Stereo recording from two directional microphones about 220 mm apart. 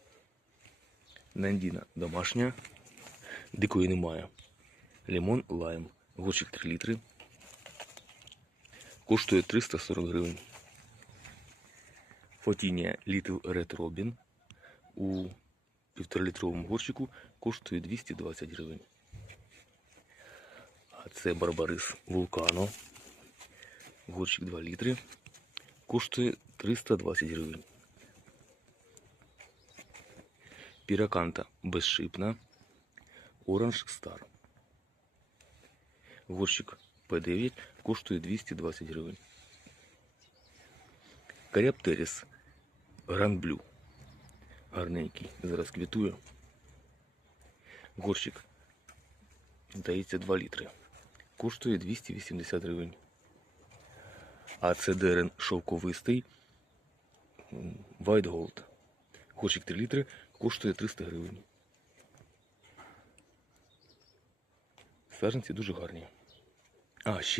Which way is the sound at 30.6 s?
Centre (ahead or behind).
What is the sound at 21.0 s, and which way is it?
Speech, centre (ahead or behind).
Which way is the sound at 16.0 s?
Centre (ahead or behind).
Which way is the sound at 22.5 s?
10° left (ahead or behind).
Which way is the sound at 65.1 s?
5° right (ahead or behind).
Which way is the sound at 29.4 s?
30° right (ahead or behind).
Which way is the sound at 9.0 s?
Centre (ahead or behind).